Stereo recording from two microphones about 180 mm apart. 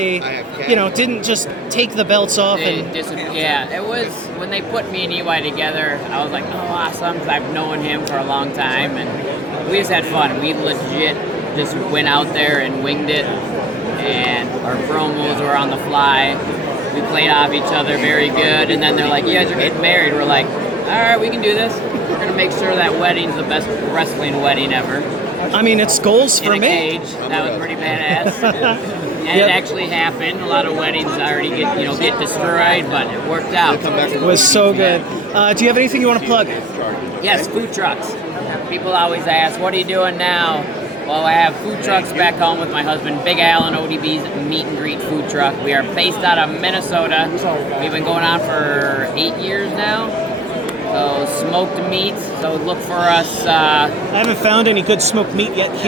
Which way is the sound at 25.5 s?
45° right (ahead or behind).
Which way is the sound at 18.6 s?
5° right (ahead or behind).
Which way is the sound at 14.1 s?
5° right (ahead or behind).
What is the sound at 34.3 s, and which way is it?
A man's voice, 45° right (ahead or behind).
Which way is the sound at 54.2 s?
35° right (ahead or behind).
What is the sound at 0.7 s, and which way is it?
Speech, 45° right (ahead or behind).